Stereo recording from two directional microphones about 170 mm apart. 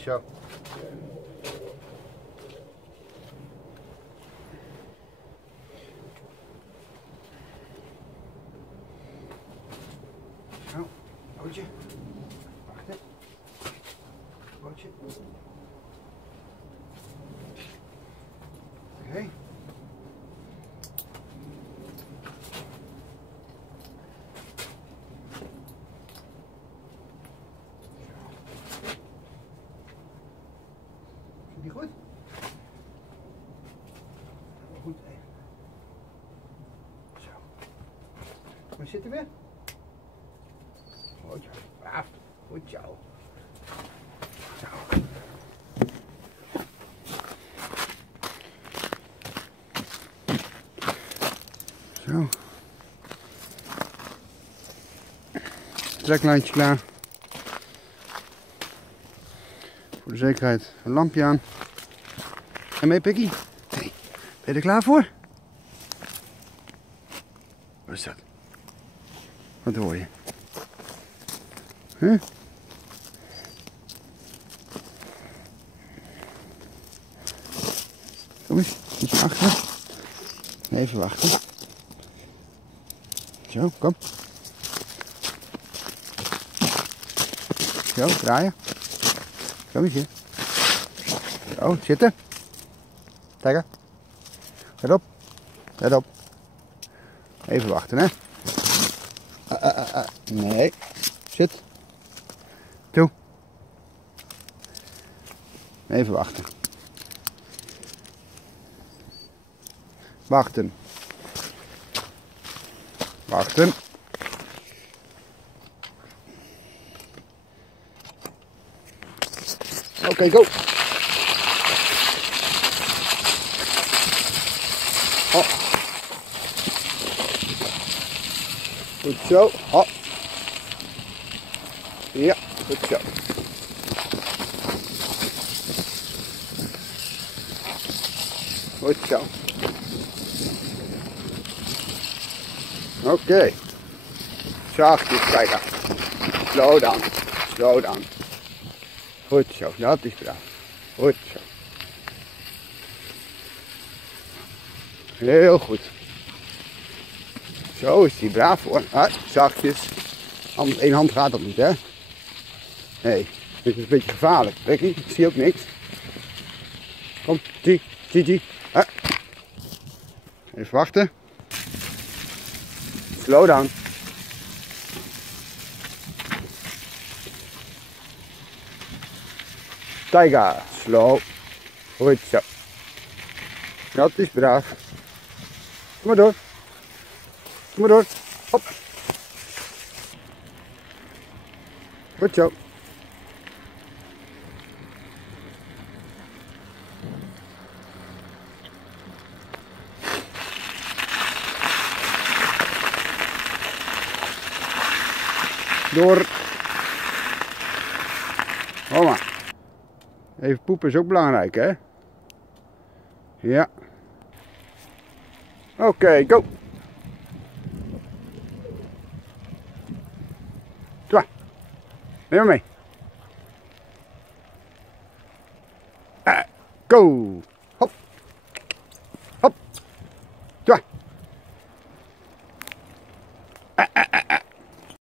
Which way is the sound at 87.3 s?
15° left (ahead or behind).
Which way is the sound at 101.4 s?
35° right (ahead or behind).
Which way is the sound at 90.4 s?
5° left (ahead or behind).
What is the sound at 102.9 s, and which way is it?
Speech, 15° right (ahead or behind).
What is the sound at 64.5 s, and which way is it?
Speech, centre (ahead or behind).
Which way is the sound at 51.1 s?
10° right (ahead or behind).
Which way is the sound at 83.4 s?
40° right (ahead or behind).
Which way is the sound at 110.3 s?
15° right (ahead or behind).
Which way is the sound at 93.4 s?
10° right (ahead or behind).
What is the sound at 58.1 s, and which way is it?
Walk, centre (ahead or behind).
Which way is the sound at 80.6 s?
40° right (ahead or behind).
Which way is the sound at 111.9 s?
5° left (ahead or behind).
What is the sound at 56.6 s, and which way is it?
Speech, 10° right (ahead or behind).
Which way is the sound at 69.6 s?
5° right (ahead or behind).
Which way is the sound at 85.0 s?
5° right (ahead or behind).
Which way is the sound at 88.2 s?
5° right (ahead or behind).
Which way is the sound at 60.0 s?
15° right (ahead or behind).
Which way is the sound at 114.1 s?
5° left (ahead or behind).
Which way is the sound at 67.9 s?
5° right (ahead or behind).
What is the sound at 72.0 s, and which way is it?
Speech, 15° right (ahead or behind).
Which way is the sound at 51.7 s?
10° right (ahead or behind).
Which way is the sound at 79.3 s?
20° left (ahead or behind).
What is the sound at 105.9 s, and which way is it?
Speech, 30° right (ahead or behind).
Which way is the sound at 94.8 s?
15° right (ahead or behind).